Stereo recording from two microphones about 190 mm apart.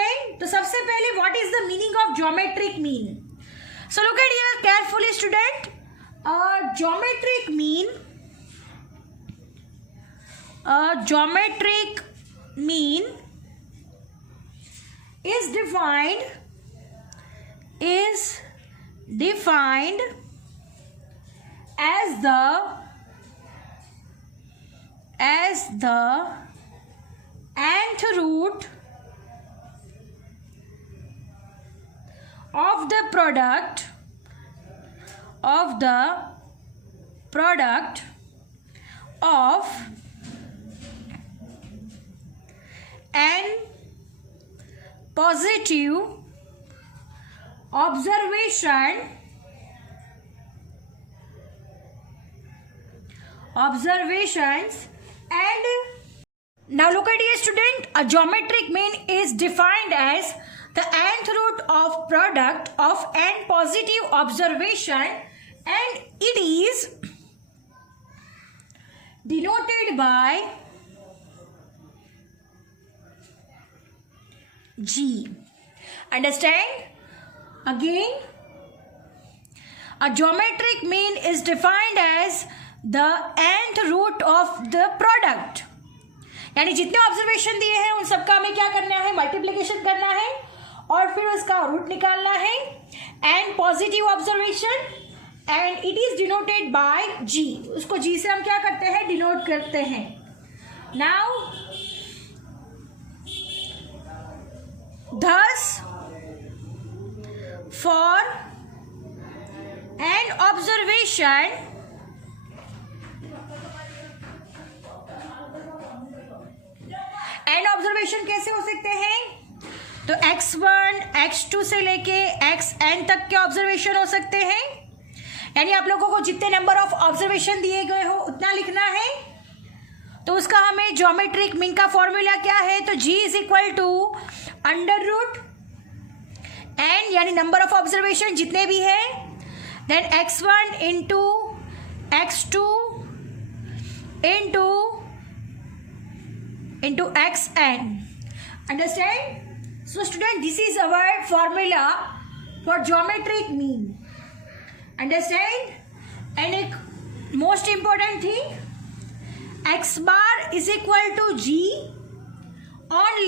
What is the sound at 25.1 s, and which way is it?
A woman's voice, 60° right (ahead or behind).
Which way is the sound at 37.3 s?
65° right (ahead or behind).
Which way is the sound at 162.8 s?
60° right (ahead or behind).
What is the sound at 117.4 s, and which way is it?
A woman's voice, 50° right (ahead or behind).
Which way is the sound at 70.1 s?
65° right (ahead or behind).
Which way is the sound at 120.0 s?
65° right (ahead or behind).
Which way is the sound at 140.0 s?
60° right (ahead or behind).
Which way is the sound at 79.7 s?
60° right (ahead or behind).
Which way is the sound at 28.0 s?
65° right (ahead or behind).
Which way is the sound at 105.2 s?
60° right (ahead or behind).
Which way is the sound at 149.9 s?
50° right (ahead or behind).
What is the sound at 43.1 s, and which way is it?
A woman's voice, 60° right (ahead or behind).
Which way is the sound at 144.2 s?
60° right (ahead or behind).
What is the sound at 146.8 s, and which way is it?
A woman's voice, 60° right (ahead or behind).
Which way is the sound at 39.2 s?
60° right (ahead or behind).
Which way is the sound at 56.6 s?
45° right (ahead or behind).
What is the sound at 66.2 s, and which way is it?
Speech, 60° right (ahead or behind).